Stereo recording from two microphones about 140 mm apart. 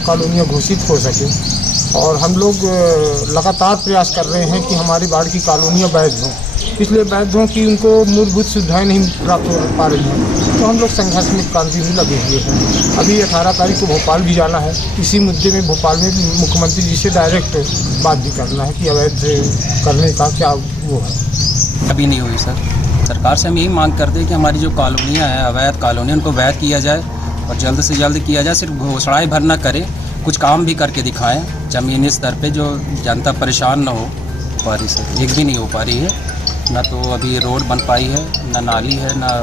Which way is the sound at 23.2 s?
15° left (ahead or behind).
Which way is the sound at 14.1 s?
10° left (ahead or behind).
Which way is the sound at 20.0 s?
10° left (ahead or behind).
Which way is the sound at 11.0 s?
10° left (ahead or behind).